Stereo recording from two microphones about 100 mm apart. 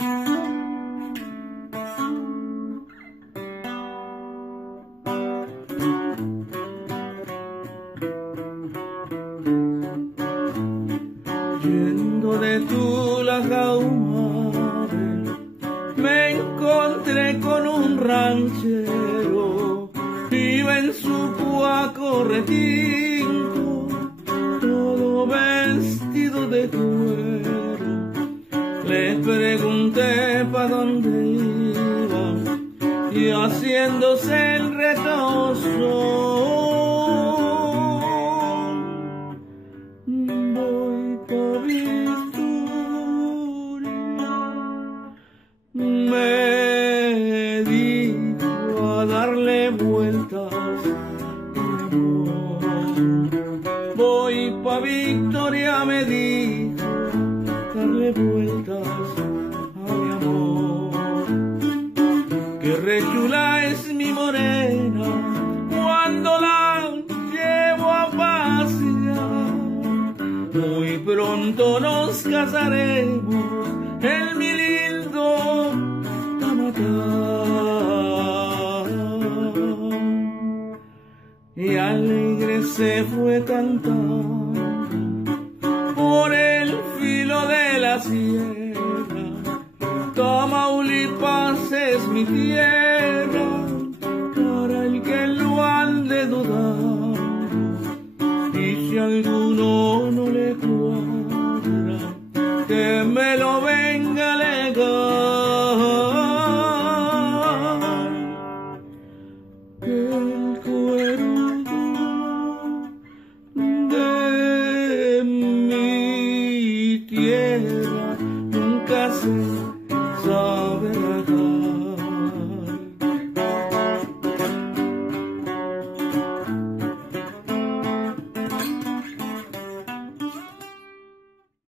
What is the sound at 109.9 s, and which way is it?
Music, 15° left (ahead or behind).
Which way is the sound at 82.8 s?
5° left (ahead or behind).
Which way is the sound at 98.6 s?
15° left (ahead or behind).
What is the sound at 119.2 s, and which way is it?
Music, 40° left (ahead or behind).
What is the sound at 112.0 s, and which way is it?
Music, 15° left (ahead or behind).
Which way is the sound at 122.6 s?
30° left (ahead or behind).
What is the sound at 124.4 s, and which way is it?
Music, 30° left (ahead or behind).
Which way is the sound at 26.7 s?
30° left (ahead or behind).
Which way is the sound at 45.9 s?
5° left (ahead or behind).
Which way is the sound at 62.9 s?
20° left (ahead or behind).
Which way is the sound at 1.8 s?
35° left (ahead or behind).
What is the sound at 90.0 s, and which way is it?
Music, 20° left (ahead or behind).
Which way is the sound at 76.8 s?
15° left (ahead or behind).